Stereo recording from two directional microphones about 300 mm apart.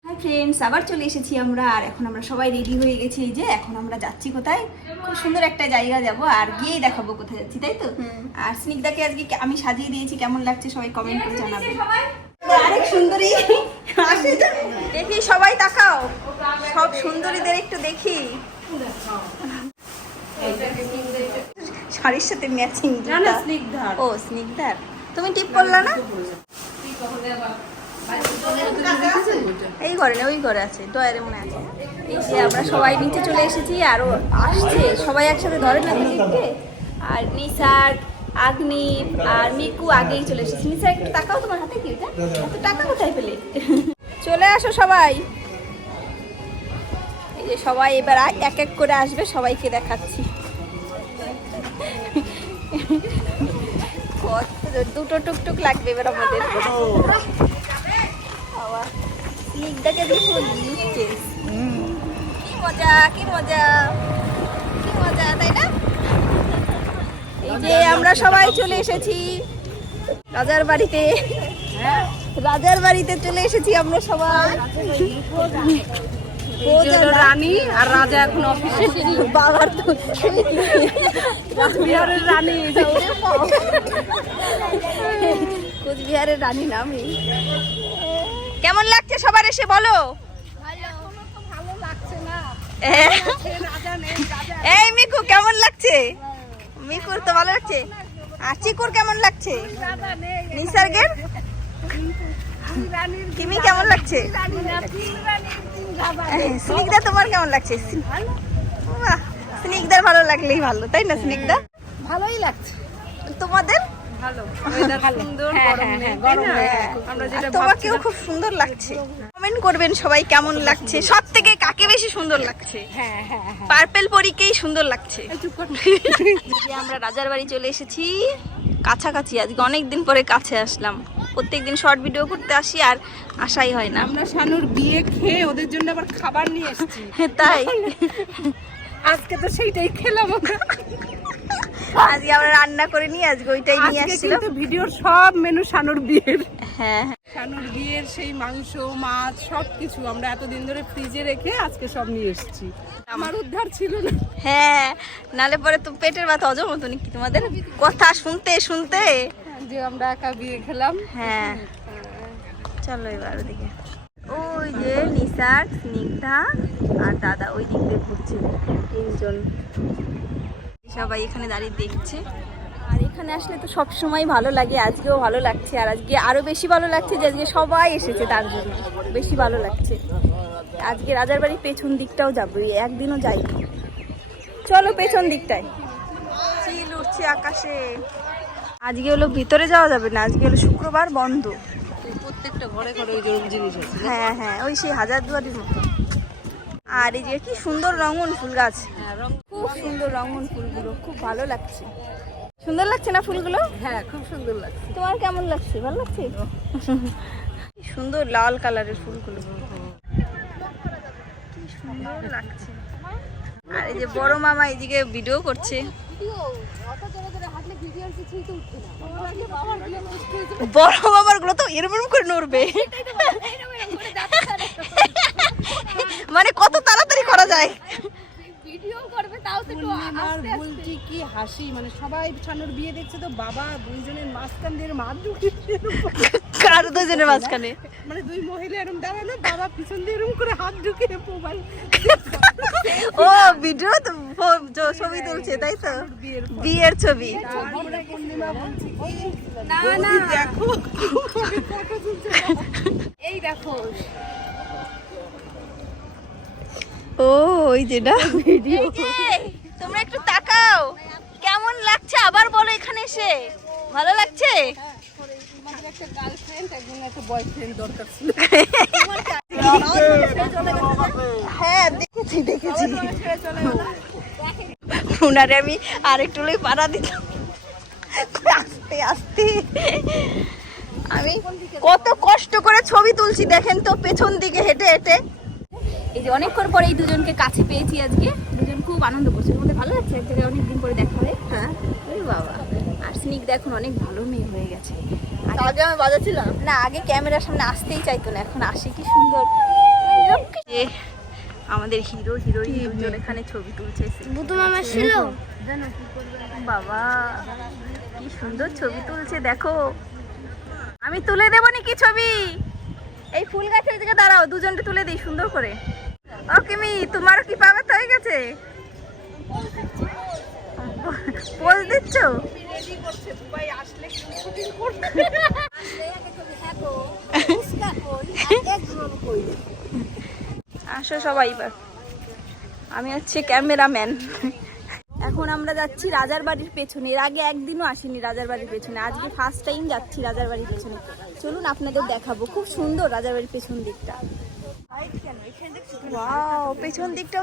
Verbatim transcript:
Hi friends, আবার চলে এসেছি আমরা। আর এখন আমরা সবাই রেডি হয়ে গেছি। এই যে এখন আমরা যাচ্ছি কোথায়, খুব সুন্দর একটা জায়গা যাব, আর গিয়েই দেখাবো কোথায় যাচ্ছি, তাই তো? আর স্নিগ্ধাকে আজকে আমি সাজিয়ে দিয়েছি, কেমন লাগছে সবাই কমেন্ট করে জানাবে। আরেক সুন্দরী আসে, দেখি সবাই তাকাও, সব সুন্দরীদের একটু দেখি। শাড়ির সাথে ম্যাচিং। ও স্নিগ্ধার, তুমি টিপ করলা না? এই ঘরে না, ওই ঘরে আছে, ডয়ারে মনে আছে। এই যে আমরা সবাই নিচে চলে এসেছি, আরও আসছে সবাই একসাথে, ধরে না দিদিকে। আর নিসার, আগ্নি আর মিকু আগেই চলে এসেছি। নিসা একটু টাকাও, তোমার হাতে কি ওটা? এত টাকা কোথায় পেলে? চলে আসো সবাই। এই যে সবাই এবার এক এক করে আসবে, সবাইকে দেখাচ্ছি। দুটো টুকটুক লাগবে এবার আমাদের। স্নিগ্ধাকে দেখুন নিচ্ছে, কি মজা কি মজা কি মজা, তাই না? এই যে আমরা সবাই চলে এসেছি রাজার বাড়িতে। রাজার বাড়িতে চলে এসেছি আমরা সবাই। রানী আর রাজা এখন অফিসে। বাবার তো কোচবিহারের রানী, কোচবিহারের রানী নাম। কেমন লাগছে সবার এসে বলো? এই মিকু কেমন লাগছে? মিকুর তো ভালো লাগছে। আর চিকুর কেমন লাগছে? নিসার্গের কিমি কেমন লাগছে? স্নিগ্ধা তোমার কেমন লাগছে? স্নিগ্ধার ভালো লাগলেই ভালো, তাই না স্নিগ্ধা? ভালোই লাগছে। তোমাদের? তোমাকেও খুব সুন্দর লাগছে। কমেন্ট করবেন সবাই কেমন লাগছে, সব থেকে কাকে বেশি সুন্দর লাগছে। পার্পেল পরীকেই সুন্দর লাগছে। আমরা রাজার বাড়ি চলে এসেছি, কাছাকাছি। আজকে অনেকদিন পরে কাছে আসলাম। প্রত্যেকদিন শর্ট ভিডিও করতে আসি, আর আসাই হয় না। আমরা শানুর বিয়ে খেয়ে ওদের জন্য আবার খাবার নিয়ে এসেছি। তাই আজকে তো সেইটাই খেলাম। আজকে আমরা রান্না করে নিয়ে আজকে ওইটাই নিয়ে আসছিলাম। কিন্তু ভিডিওর সব মেনু শানুর বিয়ের। হ্যাঁ, শানুর বিয়ের সেই মাংস, মাছ সবকিছু আমরা এতদিন ধরে ফ্রিজে রেখে আজকে সব নিয়ে এসেছি। আমার উদ্ধার ছিল না। হ্যাঁ, নালে পরে তো পেটের ব্যথা হজম হতো নাকি তোমাদের? কথা শুনতে শুনতে যে আমরা একা বিয়ে খেলাম। হ্যাঁ, চলো এবার ওদিকে। ওই যে নিসার, স্নিগ্ধা আর দাদা ওই দিক দিয়ে ঘুরছে, তিনজন সবাই এখানে দাঁড়িয়ে দেখছে। আর এখানে আসলে তো সব সময় ভালো লাগে, আজকেও ভালো লাগছে। আর আজকে আরো বেশি ভালো লাগছে যে আজকে সবাই এসেছে, তার জন্য বেশি ভালো লাগছে। আজকে রাজার বাড়ির পেছন দিকটাও যাবো, একদিনও যাইনি। চলো পেছন দিকটায়। চিল উঠছে আকাশে। আজকে হলো ভিতরে যাওয়া যাবে না, আজকে হলো শুক্রবার বন্ধ। প্রত্যেকটা ঘরে ঘরে ওই জরুরি জিনিস আছে। হ্যাঁ হ্যাঁ ওই সেই হাজারদুয়ারির মতো। আর এই যে কি সুন্দর রঙন ফুল গাছ, খুব সুন্দর রঙন ফুলগুলো, খুব ভালো লাগছে। সুন্দর লাগছে না ফুলগুলো? হ্যাঁ খুব সুন্দর লাগছে। তোমার কেমন লাগছে? ভালো লাগছে? কি সুন্দর লাল কালারের ফুলগুলো, কি সুন্দর লাগছে। আর এই যে বড় মামা এদিকে ভিডিও করছে। বড় মামার গুলো তো এরকম করে নড়বে, মানে কত তাড়াতাড়ি করা যায়। ভিডিও করবে তাও তো আস্তে আস্তে। কি হাসি, মানে সবাই ছানুর বিয়ে দেখছে তো বাবা দুইজনের মাঝখান দিয়ে মাছ ঢুকে। কার দুইজনের মাঝখানে? মানে দুই মহিলা এরকম দাঁড়ানো, বাবা পিছন দিয়ে এরকম করে হাত ঢুকে মোবাইল। ও ভিডিও তো ছবি তুলছে তাই তো, বিয়ের ছবি। না না দেখো এই দেখো, ও ওই যে না ভিডিও। তোমরা একটু তাকাও, কেমন লাগছে আবার বলো এখানে এসে? ভালো লাগছে? আমাদের একটা গার্লফ্রেন্ড, একজন একটা বয়ফ্রেন্ড দরকার ছিল। হ্যাঁ দেখেছি দেখেছি। ওনারে আমি আরেকটু লই পাড়া দিতাম আস্তে আস্তে। আমি কত কষ্ট করে ছবি তুলছি দেখেন তো, পেছন দিকে হেঁটে হেঁটে। এই যে অনেকক্ষণ পরে এই দুজনকে কাছে পেয়েছি আজকে, দুজন খুব আনন্দ করছে। তোমাদের ভালো লাগছে? এক জায়গায় অনেকদিন পরে দেখা হয়। হ্যাঁ ওই বাবা। আর স্নিক দেখুন অনেক ভালো মেয়ে হয়ে গেছে। আগে আমি বাজাচ্ছিলাম না, আগে ক্যামেরার সামনে আসতেই চাইতো না, এখন আসে। কি সুন্দর। আমাদের হিরো হিরোইন দুজন এখানে ছবি তুলছে। বুধু মামা ছিল বাবা, কি সুন্দর ছবি তুলছে দেখো। আমি তুলে দেবো নাকি ছবি? এই ফুল গাছের দিকে দাঁড়াও, দুজনকে তুলে দিই সুন্দর করে। ওকে মি, তোমারও কি পাওয়া হয়ে গেছে? পোজ দিচ্ছ? আসো সবাই এবার, আমি হচ্ছে ক্যামেরাম্যান। এখন আমরা যাচ্ছি রাজার বাড়ির পেছনে। এর আগে একদিনও আসিনি রাজার বাড়ির পেছনে, আজকে ফার্স্ট টাইম যাচ্ছি রাজার বাড়ির পেছনে। চলুন আপনাদের দেখাবো, খুব সুন্দর রাজার বাড়ির পেছন দিকটা। ওয়াও, পেছন দিকটা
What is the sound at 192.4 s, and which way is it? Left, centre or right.
Speech, centre.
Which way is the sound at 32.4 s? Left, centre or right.
Centre.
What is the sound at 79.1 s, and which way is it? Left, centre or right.
A woman's voice, centre.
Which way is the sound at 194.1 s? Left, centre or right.
Centre.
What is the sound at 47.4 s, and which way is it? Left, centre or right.
A woman's voice, centre.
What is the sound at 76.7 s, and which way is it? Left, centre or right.
A woman's voice, centre.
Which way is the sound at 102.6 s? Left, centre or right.
Centre.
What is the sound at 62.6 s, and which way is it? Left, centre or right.
A woman's voice, centre.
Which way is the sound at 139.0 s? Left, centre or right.
Centre.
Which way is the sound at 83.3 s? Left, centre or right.
Centre.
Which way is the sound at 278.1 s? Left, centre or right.
Centre.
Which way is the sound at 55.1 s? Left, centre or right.
Centre.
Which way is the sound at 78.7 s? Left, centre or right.
Centre.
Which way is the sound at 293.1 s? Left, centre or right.
Centre.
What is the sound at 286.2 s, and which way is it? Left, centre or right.
A woman's voice, centre.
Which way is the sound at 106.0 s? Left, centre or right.
Centre.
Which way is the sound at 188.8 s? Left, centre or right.
Centre.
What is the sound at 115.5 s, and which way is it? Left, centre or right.
Speech, left.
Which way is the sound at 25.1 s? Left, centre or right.
Centre.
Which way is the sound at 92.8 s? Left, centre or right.
Centre.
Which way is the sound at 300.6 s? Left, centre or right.
Centre.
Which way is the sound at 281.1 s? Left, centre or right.
Centre.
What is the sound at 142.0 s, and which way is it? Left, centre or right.
Speech, centre.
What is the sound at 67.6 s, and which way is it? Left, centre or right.
A woman's voice, centre.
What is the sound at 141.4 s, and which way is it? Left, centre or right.
Dog, centre.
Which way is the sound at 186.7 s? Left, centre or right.
Centre.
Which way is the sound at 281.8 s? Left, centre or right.
Centre.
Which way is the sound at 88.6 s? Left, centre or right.
Centre.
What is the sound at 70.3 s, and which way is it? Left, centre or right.
Speech, centre.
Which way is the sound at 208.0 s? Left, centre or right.
Centre.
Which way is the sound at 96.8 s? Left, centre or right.
Centre.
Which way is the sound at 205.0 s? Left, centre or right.
Centre.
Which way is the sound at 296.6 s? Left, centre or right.
Centre.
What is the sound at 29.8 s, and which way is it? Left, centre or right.
A woman's voice, centre.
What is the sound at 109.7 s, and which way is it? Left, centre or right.
A woman's voice, centre.